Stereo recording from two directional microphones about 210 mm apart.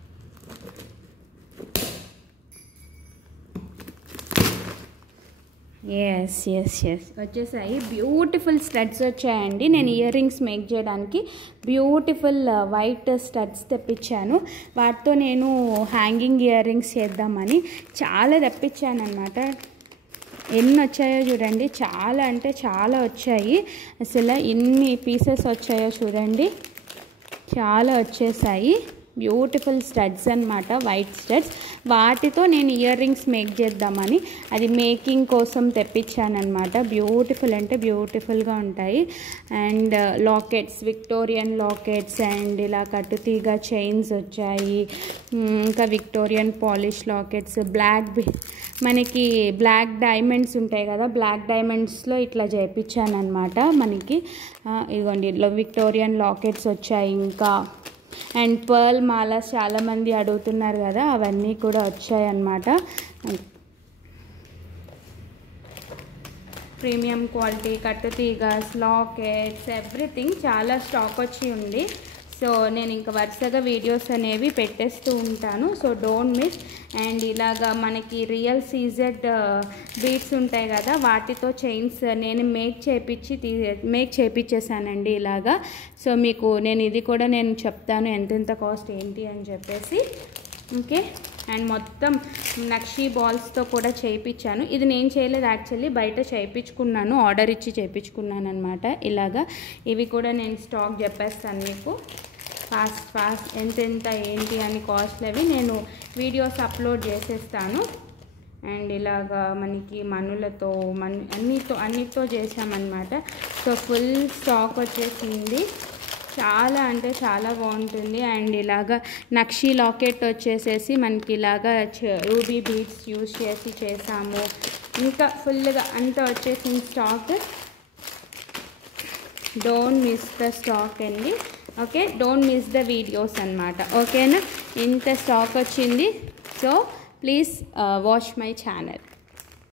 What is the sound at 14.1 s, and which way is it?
A woman's voice, 35° right (ahead or behind).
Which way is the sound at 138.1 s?
45° left (ahead or behind).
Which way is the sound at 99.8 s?
55° left (ahead or behind).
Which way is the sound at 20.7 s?
40° right (ahead or behind).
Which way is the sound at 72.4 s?
55° left (ahead or behind).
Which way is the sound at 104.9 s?
50° left (ahead or behind).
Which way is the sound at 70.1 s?
55° left (ahead or behind).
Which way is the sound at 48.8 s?
35° right (ahead or behind).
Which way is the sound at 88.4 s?
55° left (ahead or behind).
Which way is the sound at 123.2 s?
50° left (ahead or behind).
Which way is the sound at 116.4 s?
55° left (ahead or behind).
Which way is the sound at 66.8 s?
55° left (ahead or behind).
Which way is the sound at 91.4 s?
55° left (ahead or behind).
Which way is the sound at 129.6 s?
55° left (ahead or behind).